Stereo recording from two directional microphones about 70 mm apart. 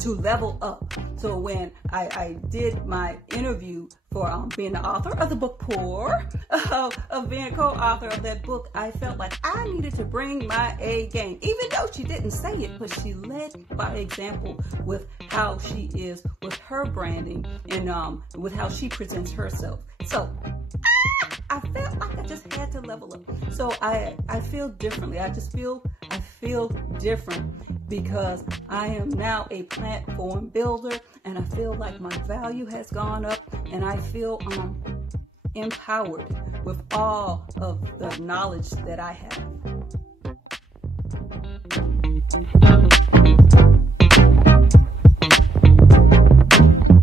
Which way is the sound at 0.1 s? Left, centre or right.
Right.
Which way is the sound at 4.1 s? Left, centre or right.
Right.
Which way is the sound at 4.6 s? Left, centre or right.
Right.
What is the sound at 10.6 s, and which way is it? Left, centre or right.
Music, right.